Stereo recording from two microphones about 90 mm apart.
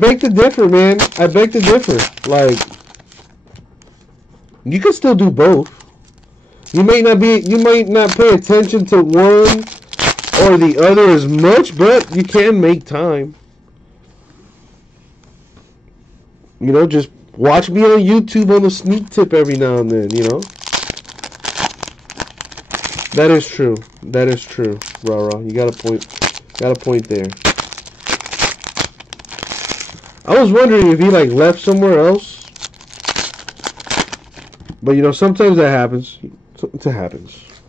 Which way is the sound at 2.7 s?
15° right (ahead or behind).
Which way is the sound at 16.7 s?
5° right (ahead or behind).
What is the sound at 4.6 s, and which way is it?
Speech, 5° left (ahead or behind).